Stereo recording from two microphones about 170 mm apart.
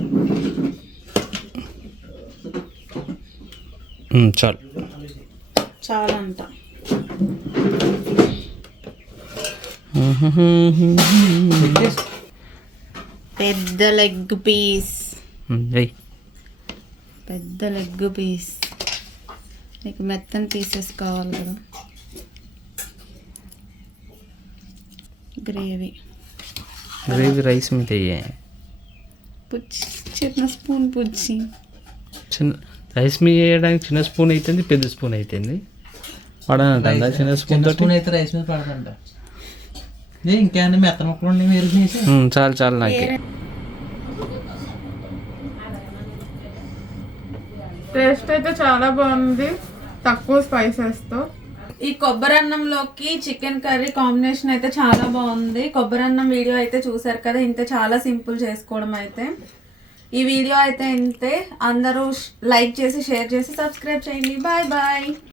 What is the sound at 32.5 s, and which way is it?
Speech, 5° left (ahead or behind).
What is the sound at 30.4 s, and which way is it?
Speech, 75° right (ahead or behind).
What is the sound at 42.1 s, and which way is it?
Speech, 30° right (ahead or behind).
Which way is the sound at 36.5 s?
25° right (ahead or behind).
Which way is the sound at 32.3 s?
20° right (ahead or behind).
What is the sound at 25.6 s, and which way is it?
Speech, 90° right.